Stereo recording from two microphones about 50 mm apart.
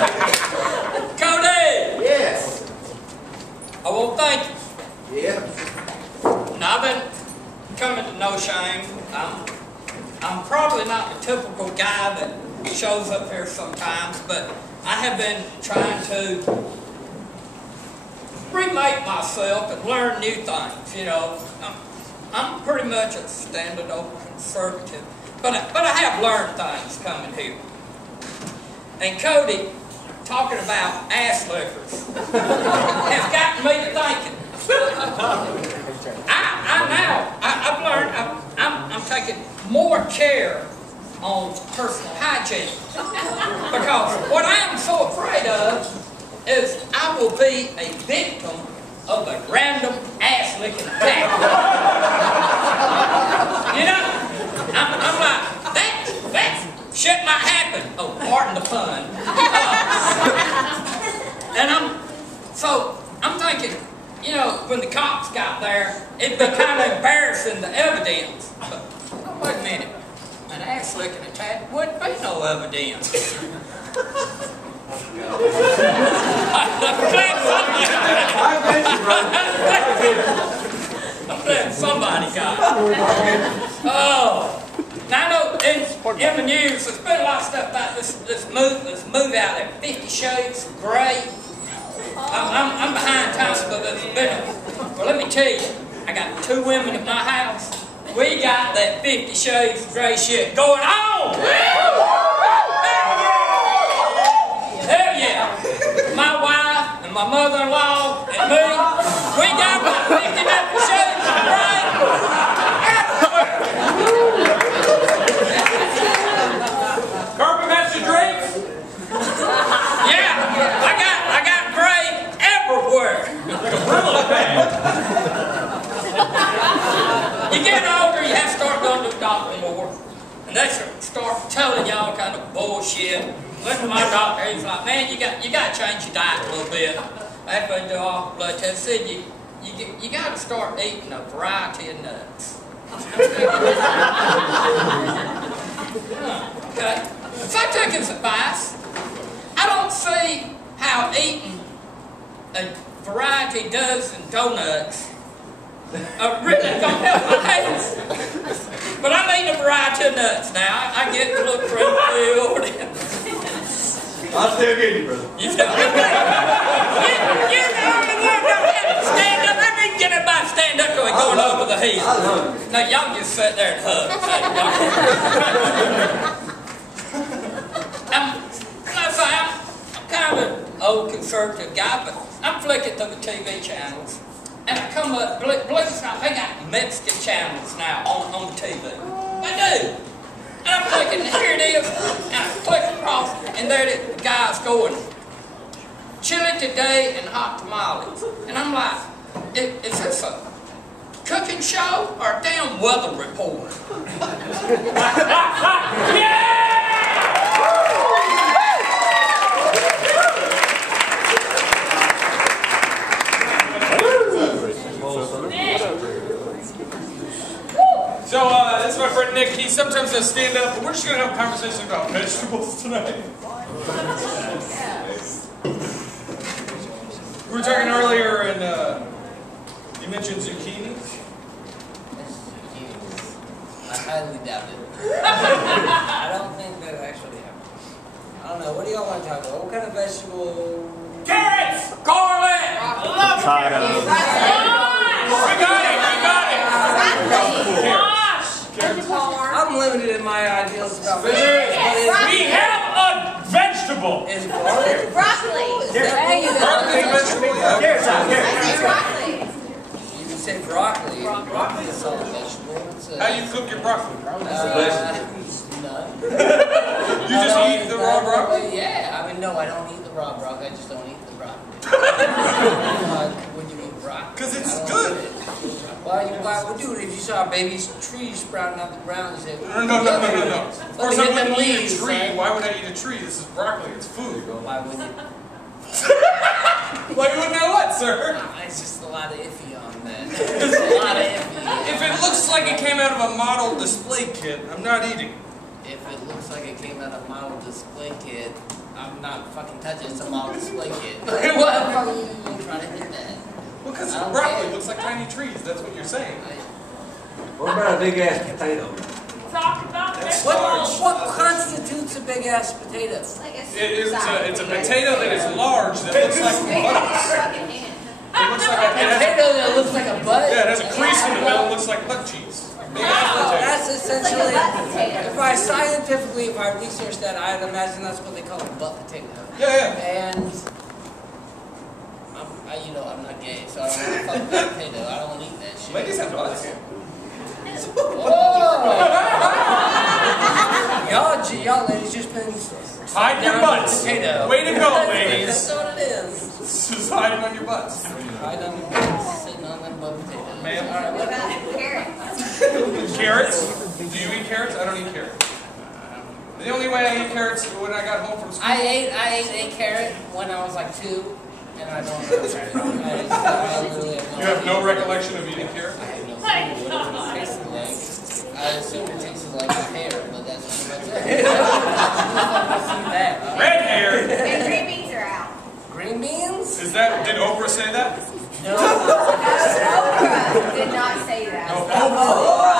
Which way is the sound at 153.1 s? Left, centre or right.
Centre.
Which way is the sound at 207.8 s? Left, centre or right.
Centre.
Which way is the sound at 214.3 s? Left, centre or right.
Centre.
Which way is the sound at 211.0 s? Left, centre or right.
Centre.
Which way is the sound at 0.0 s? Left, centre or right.
Centre.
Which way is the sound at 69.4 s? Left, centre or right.
Centre.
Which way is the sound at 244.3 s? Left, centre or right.
Centre.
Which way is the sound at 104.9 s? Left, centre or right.
Centre.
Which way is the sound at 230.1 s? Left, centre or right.
Centre.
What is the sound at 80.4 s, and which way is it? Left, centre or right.
Chatter, centre.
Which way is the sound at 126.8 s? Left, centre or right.
Right.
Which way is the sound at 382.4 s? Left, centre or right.
Centre.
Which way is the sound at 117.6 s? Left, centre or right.
Right.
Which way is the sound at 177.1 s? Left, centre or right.
Centre.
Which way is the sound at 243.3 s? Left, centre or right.
Centre.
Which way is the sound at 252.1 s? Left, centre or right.
Centre.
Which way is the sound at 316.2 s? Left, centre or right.
Centre.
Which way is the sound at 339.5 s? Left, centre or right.
Centre.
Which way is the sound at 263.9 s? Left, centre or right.
Centre.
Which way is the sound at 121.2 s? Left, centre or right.
Centre.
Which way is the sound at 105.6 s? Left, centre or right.
Centre.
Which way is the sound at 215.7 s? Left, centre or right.
Centre.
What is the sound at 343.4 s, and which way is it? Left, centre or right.
A man's voice, centre.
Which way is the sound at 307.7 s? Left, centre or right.
Centre.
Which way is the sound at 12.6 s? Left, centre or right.
Centre.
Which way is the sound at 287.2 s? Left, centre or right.
Centre.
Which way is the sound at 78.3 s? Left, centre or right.
Centre.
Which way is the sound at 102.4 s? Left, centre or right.
Centre.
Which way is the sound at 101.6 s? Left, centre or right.
Right.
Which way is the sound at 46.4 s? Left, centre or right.
Centre.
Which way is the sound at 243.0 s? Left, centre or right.
Centre.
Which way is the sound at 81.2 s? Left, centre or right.
Centre.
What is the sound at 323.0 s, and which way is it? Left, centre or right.
Speech, centre.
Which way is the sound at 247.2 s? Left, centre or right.
Centre.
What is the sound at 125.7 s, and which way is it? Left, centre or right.
Chatter, centre.